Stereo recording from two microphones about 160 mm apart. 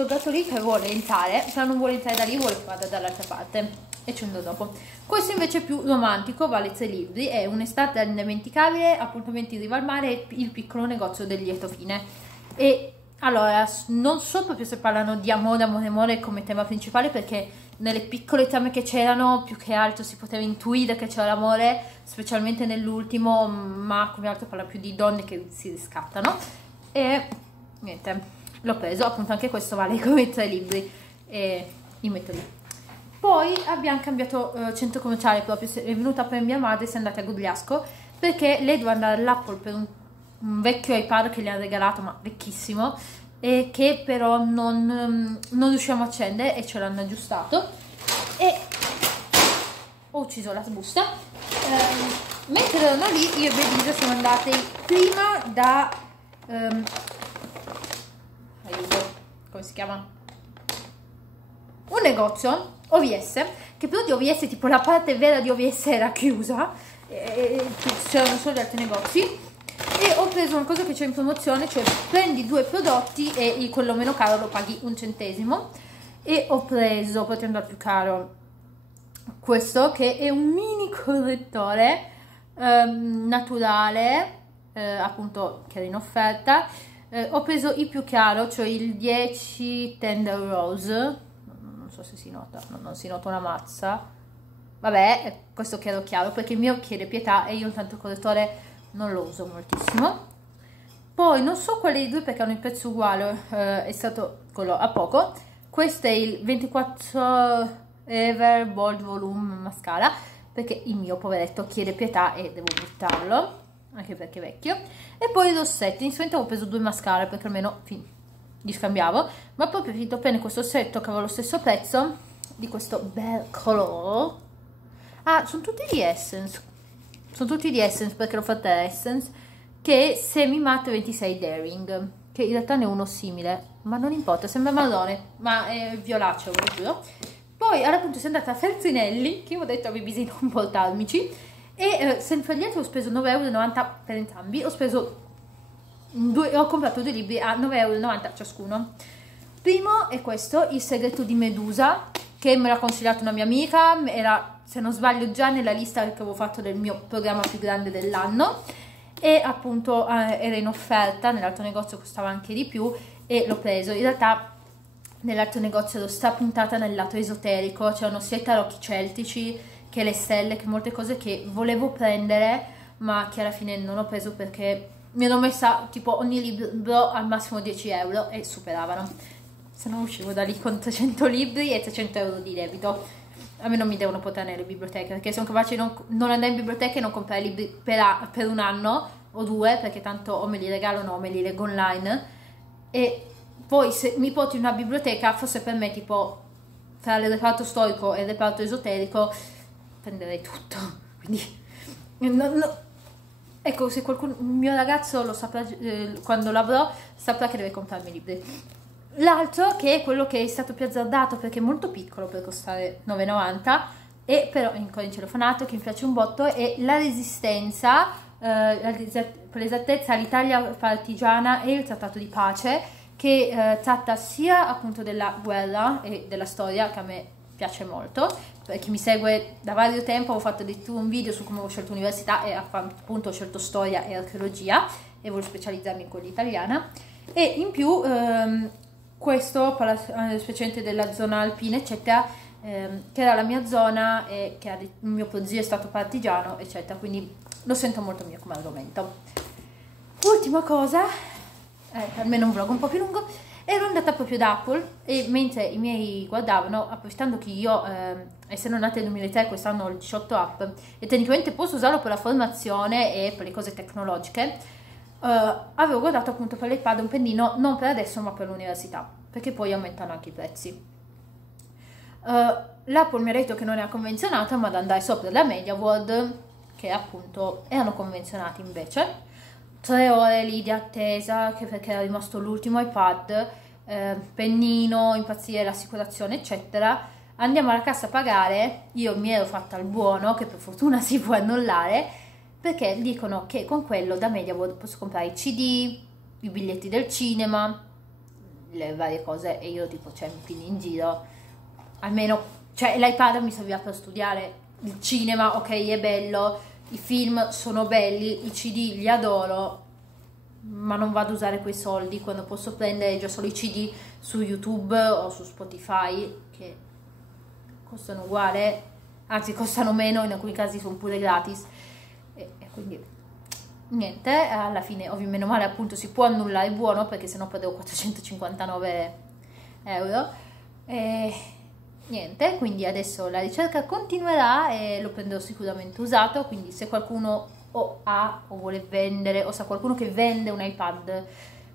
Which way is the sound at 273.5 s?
5° left (ahead or behind).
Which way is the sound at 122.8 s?
Centre (ahead or behind).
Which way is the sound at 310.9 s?
Centre (ahead or behind).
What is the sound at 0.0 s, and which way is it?
A woman's voice, 5° left (ahead or behind).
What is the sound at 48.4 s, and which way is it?
A child's voice, 40° right (ahead or behind).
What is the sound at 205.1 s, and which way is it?
A woman's voice, centre (ahead or behind).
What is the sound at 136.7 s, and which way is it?
A woman's voice, centre (ahead or behind).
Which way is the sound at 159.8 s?
Centre (ahead or behind).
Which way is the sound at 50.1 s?
5° right (ahead or behind).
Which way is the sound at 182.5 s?
10° right (ahead or behind).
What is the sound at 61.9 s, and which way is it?
A woman's voice, centre (ahead or behind).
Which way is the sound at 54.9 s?
Centre (ahead or behind).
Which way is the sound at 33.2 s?
15° right (ahead or behind).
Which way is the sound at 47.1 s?
20° right (ahead or behind).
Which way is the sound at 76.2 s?
15° right (ahead or behind).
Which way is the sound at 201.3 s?
Centre (ahead or behind).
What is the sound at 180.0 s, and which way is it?
A woman's voice, centre (ahead or behind).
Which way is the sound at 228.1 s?
Centre (ahead or behind).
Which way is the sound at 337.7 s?
20° right (ahead or behind).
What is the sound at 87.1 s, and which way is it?
A woman's voice, centre (ahead or behind).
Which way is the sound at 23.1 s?
5° left (ahead or behind).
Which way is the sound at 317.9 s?
Centre (ahead or behind).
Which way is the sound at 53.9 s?
15° right (ahead or behind).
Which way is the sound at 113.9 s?
15° right (ahead or behind).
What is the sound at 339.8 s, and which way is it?
A woman's voice, 15° right (ahead or behind).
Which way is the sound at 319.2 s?
Centre (ahead or behind).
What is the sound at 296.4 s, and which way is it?
A woman's voice, centre (ahead or behind).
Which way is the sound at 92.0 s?
10° right (ahead or behind).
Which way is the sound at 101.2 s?
15° right (ahead or behind).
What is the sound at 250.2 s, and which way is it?
A woman's voice, centre (ahead or behind).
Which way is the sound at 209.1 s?
5° right (ahead or behind).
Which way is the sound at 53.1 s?
Centre (ahead or behind).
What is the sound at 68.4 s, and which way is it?
Speech, centre (ahead or behind).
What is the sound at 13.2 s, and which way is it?
A woman's voice, 5° left (ahead or behind).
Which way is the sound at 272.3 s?
Centre (ahead or behind).